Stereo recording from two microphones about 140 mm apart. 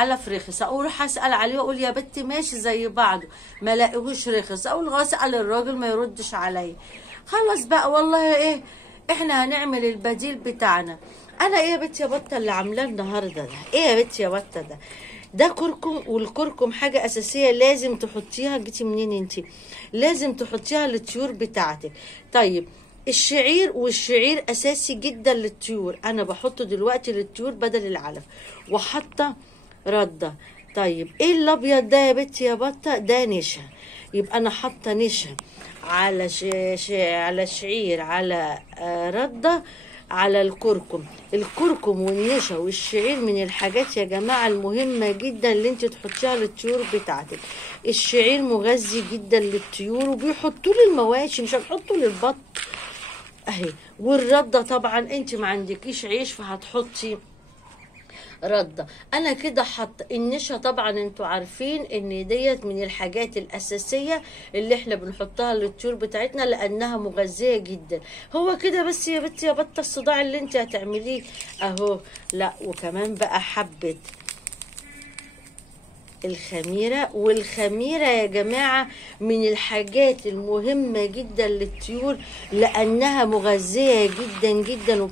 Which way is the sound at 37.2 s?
5° left (ahead or behind).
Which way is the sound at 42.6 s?
15° left (ahead or behind).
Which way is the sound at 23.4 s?
20° left (ahead or behind).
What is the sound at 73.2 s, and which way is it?
A woman's voice, 5° left (ahead or behind).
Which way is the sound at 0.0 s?
10° right (ahead or behind).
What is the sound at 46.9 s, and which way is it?
A woman's voice, 15° left (ahead or behind).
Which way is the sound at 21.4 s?
10° left (ahead or behind).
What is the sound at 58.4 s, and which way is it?
A woman's voice, 5° left (ahead or behind).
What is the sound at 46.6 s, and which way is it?
Speech, 30° left (ahead or behind).